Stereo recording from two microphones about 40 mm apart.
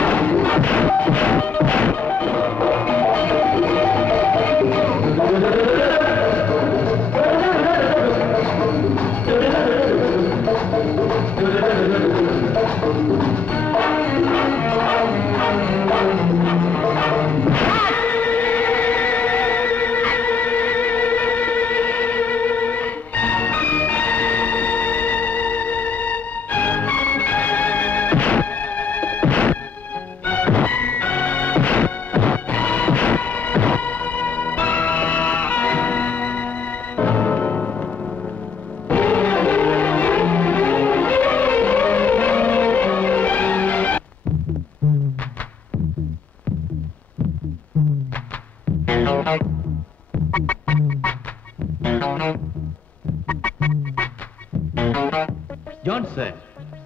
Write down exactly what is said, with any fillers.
Johnson,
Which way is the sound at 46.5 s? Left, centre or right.
Left.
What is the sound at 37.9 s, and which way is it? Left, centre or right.
Music, left.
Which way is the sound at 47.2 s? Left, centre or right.
Left.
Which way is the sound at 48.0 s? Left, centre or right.
Left.